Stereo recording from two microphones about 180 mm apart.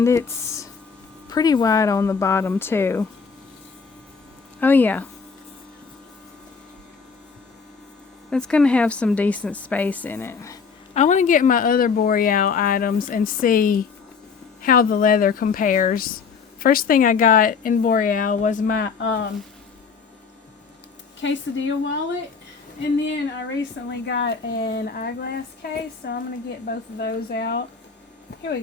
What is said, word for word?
And it's pretty wide on the bottom too. Oh yeah. It's going to have some decent space in it. I want to get my other Boreal items and see how the leather compares. First thing I got in Boreal was my um, quesadilla wallet. And then I recently got an eyeglass case, so I'm going to get both of those out. Here we go.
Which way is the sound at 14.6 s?
50° left (ahead or behind).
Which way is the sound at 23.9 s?
75° left (ahead or behind).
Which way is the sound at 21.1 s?
90° left.